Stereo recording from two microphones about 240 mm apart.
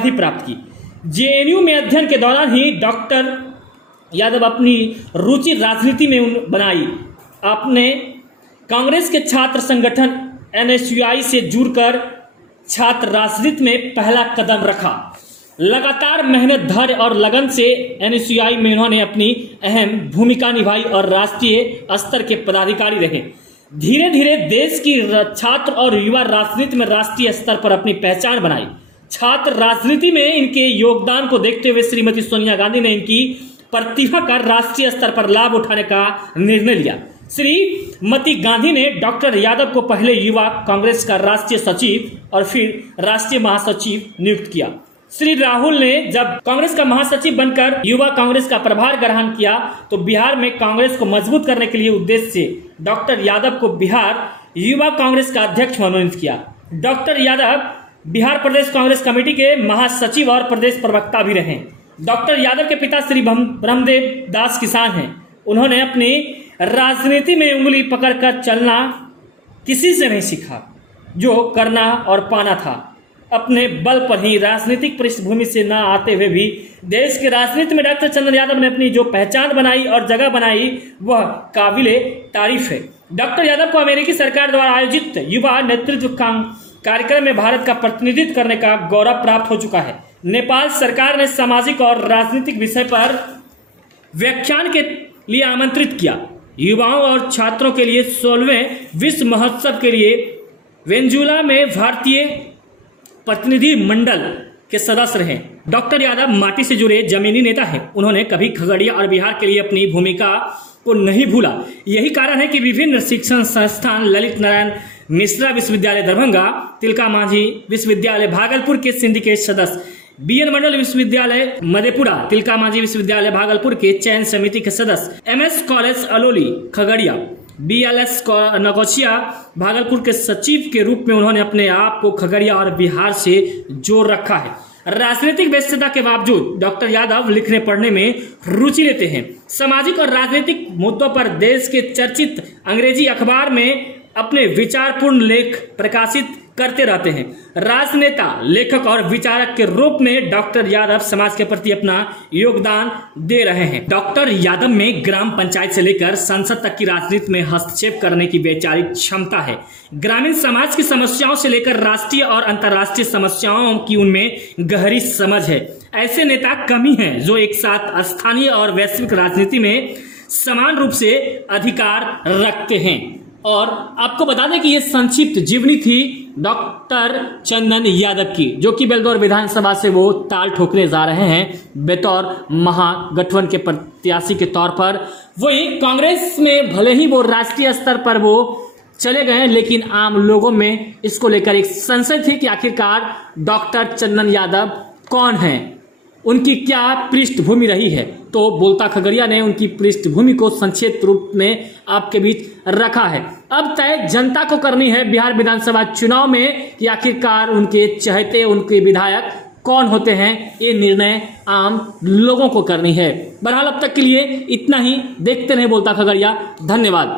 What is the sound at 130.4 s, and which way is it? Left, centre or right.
Speech, left.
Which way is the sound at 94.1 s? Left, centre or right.
Left.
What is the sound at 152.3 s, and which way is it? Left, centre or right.
Speech, left.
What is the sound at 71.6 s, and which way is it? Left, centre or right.
Speech, left.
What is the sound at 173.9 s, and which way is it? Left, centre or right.
A woman's voice, left.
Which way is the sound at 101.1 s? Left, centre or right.
Left.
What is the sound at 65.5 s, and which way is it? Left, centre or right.
A woman's voice, left.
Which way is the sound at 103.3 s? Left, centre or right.
Left.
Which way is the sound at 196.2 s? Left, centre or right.
Centre.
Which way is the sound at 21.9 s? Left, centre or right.
Left.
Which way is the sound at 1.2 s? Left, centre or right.
Left.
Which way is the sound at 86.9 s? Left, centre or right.
Left.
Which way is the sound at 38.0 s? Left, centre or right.
Left.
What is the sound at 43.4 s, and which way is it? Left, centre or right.
A woman's voice, left.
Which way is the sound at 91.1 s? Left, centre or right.
Left.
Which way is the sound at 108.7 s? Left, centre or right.
Left.